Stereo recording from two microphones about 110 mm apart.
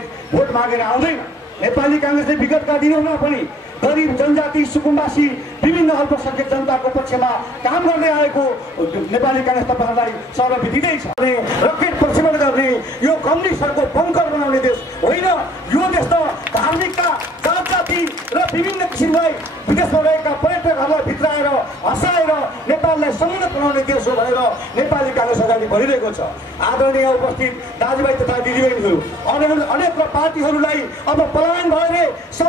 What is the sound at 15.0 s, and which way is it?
Music, 40° left (ahead or behind).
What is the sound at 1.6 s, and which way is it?
A man's voice, 35° left (ahead or behind).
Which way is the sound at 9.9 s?
35° left (ahead or behind).